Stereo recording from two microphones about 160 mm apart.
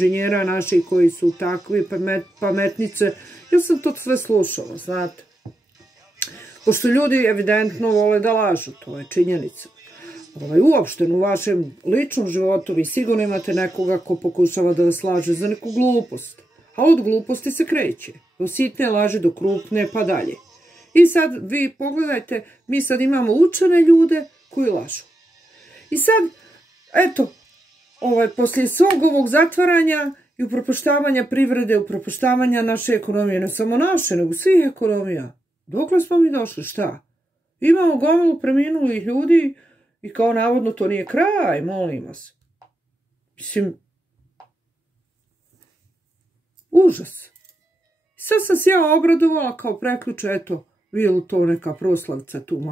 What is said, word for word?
inženjera naših koji su takvi pametnice. Ja sam to sve slušala, znate. Pošto ljudi evidentno vole da lažu, to je činjenica. Uopšte u vašem ličnom životu vi sigurno imate nekoga ko pokušava da vas laže za neku glupost. A od gluposti se kreće. Do sitne laže, do krupne, pa dalje. I sad vi pogledajte, mi sad imamo učene ljude koji lažu. I sad, eto, poslije svog ovog zatvaranja i upropaštavanja privrede, upropaštavanja naše ekonomije, ne samo naše, nego svih ekonomija, dokle smo mi došli, šta? Imamo gomilu preminulih ljudi i kao navodno to nije kraj, molim vas. Mislim, užas. Sad sam se ja obradovala kao prekjuče, eto, bilo to neka proslavica tu malo.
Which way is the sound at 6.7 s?
15° left (ahead or behind).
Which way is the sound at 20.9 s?
10° left (ahead or behind).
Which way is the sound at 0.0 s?
15° left (ahead or behind).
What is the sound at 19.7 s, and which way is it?
Speech, centre (ahead or behind).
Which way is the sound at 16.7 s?
10° left (ahead or behind).